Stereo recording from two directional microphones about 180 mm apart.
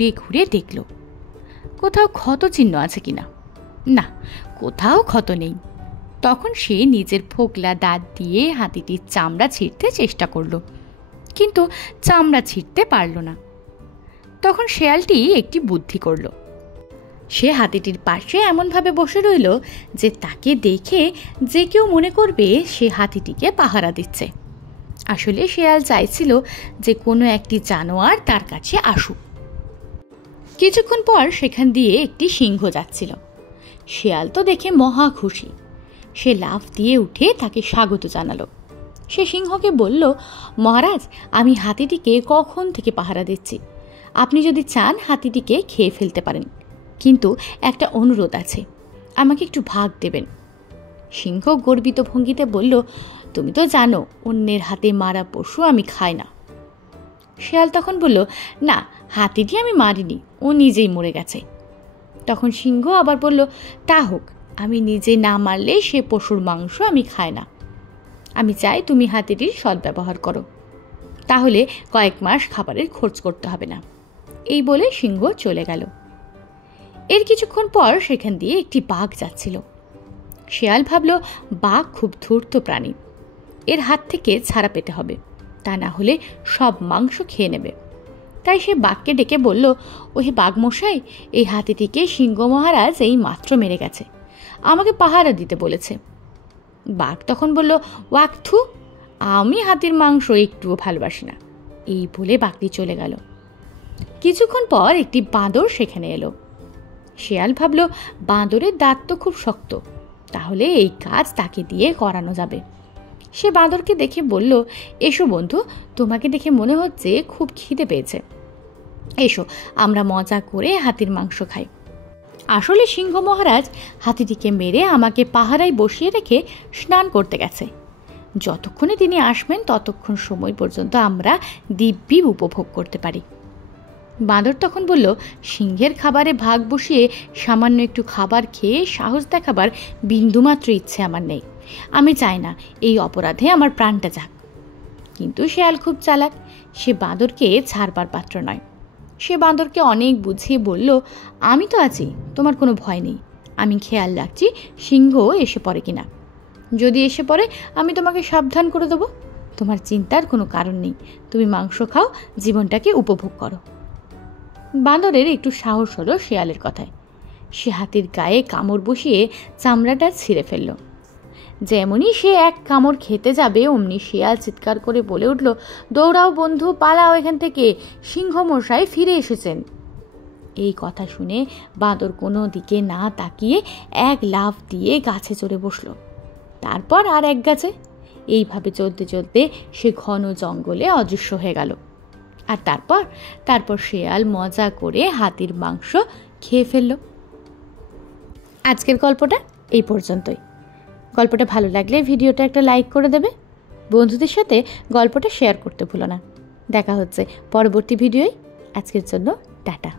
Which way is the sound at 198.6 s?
50° left (ahead or behind).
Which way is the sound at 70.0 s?
40° left (ahead or behind).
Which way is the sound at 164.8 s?
30° left (ahead or behind).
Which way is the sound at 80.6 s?
45° left (ahead or behind).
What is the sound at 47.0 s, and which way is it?
A woman's voice, 45° left (ahead or behind).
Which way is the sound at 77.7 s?
45° left (ahead or behind).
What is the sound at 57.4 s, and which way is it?
Speech, 35° left (ahead or behind).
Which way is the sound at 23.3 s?
50° left (ahead or behind).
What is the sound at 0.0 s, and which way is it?
A woman's voice, 50° left (ahead or behind).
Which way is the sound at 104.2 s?
35° left (ahead or behind).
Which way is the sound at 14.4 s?
55° left (ahead or behind).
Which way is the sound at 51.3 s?
40° left (ahead or behind).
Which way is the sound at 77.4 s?
35° left (ahead or behind).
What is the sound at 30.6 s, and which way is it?
A woman's voice, 50° left (ahead or behind).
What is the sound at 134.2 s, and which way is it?
A woman's voice, 45° left (ahead or behind).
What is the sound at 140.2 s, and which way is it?
A woman's voice, 35° left (ahead or behind).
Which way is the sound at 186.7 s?
35° left (ahead or behind).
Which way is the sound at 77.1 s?
50° left (ahead or behind).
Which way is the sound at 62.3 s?
35° left (ahead or behind).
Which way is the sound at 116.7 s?
40° left (ahead or behind).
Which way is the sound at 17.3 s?
50° left (ahead or behind).